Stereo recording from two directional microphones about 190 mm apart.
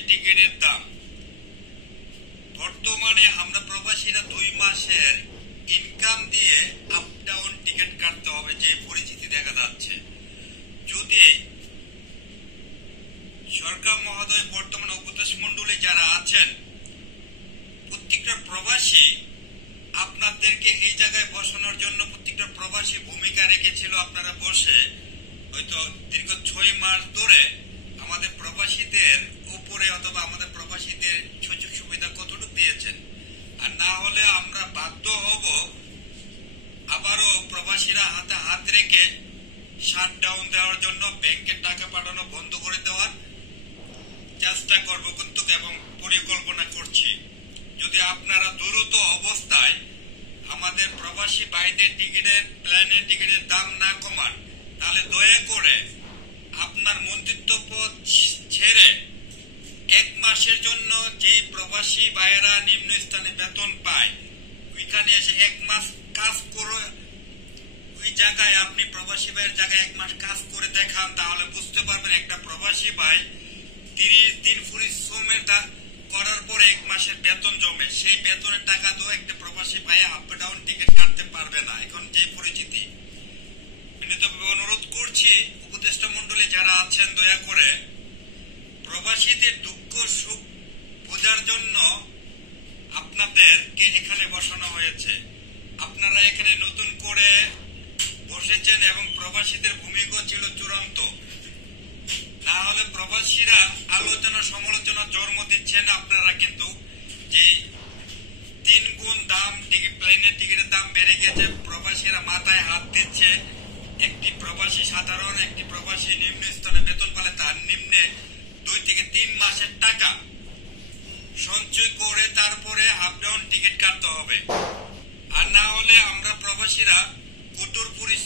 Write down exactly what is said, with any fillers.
টিকিটের দাম বর্তমানে আমরা প্রবাসীরা দুই মাসের ইনকাম দিয়ে আপ ডাউন টিকিট কাটতে হবে যে পরিস্থিতি দেখা যাচ্ছে। যদি সরকার মহোদয় বর্তমানে উপদেশ মন্ডলী যারা আছেন প্রত্যেকটা প্রবাসী আপনাদেরকে এই জায়গায় বসানোর জন্য প্রত্যেকটা প্রবাসী ভূমিকা রেখেছিল, আপনারা বসে হয়তো দীর্ঘ ছয় মাস ধরে আমাদের প্রবাসীদের উপরে অথবা আমাদের প্রবাসীদের সুযোগ সুবিধা কতটুকু দিয়েছেন। আর না হলে আমরা বাধ্য হব আবারও প্রবাসীরা হাতে হাত রেখে শাট ডাউন দেওয়ার জন্য ব্যাংকে টাকা পাঠানো বন্ধ করে দেওয়ার চেষ্টা করব কিন্তু এবং পরিকল্পনা করছি। যদি আপনারা দ্রুত অবস্থায় আমাদের প্রবাসী ভাইদের টিকিটের প্লেনের টিকিটের দাম না কমান তাহলে দয়া করে আপনার মন্ত্রিত্ব পদ ছেড়ে এক মাসের জন্য যে প্রবাসী ভাইয়েরা নিম্ন স্থানে বেতন পায় ওইখানে এসে এক মাস কাজ করে ওই জায়গায় আপনি প্রবাসী ভাইয়ের জায়গায় এক মাস কাজ করে দেখান, তাহলে বুঝতে পারবেন একটা প্রবাসী ভাই তিরিশ দিন পরিশ্রমের করার পরে এক মাসের বেতন জমে, সেই বেতনের টাকা তো একটা প্রবাসী ভাই আপ ডাউন টিকিট কাটতে পারবে না। এখন যে পরিস্থিতি অনুরোধ করছি উপদেষ্টা মন্ডলী যারা আছেন দয়া করে প্রবাসীদের দুঃখ সুখ বোঝার জন্য আপনাদেরকে এখানে বসানো হয়েছে। আপনারা এখানে নতুন করে বসেছেন এবং প্রবাসীদের ভূমিকা ছিল চূড়ান্ত, না হলে প্রবাসীরা আলোচনা সমালোচনা জন্ম দিচ্ছেন। আপনারা কিন্তু যে তিন গুণ দাম টিকিট প্লেনের টিকিটের দাম বেড়ে গেছে, প্রবাসীরা মাথায় হাত দিচ্ছে। একটি প্রবাসী সাধারণ একটি প্রবাসী নিম্ন স্তরে বেতন পেলে তার নিম্নে দুই থেকে তিন মাসের টাকা সঞ্চয় করে তারপরে আপ ডাউন টিকিট কাটতে হবে। আর না হলে আমরা প্রবাসীরা কঠোর পরিশ্রম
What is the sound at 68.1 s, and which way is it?
A man's voice, 15° right (ahead or behind).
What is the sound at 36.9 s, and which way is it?
A man's voice, 15° right (ahead or behind).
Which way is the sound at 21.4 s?
15° right (ahead or behind).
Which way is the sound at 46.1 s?
10° right (ahead or behind).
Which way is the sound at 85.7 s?
20° right (ahead or behind).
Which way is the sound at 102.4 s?
15° right (ahead or behind).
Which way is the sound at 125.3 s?
15° right (ahead or behind).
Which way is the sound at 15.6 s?
15° right (ahead or behind).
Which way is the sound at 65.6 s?
15° right (ahead or behind).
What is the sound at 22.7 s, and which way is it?
A man's voice, 15° right (ahead or behind).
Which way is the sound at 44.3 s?
15° right (ahead or behind).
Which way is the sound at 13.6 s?
15° right (ahead or behind).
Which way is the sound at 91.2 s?
20° right (ahead or behind).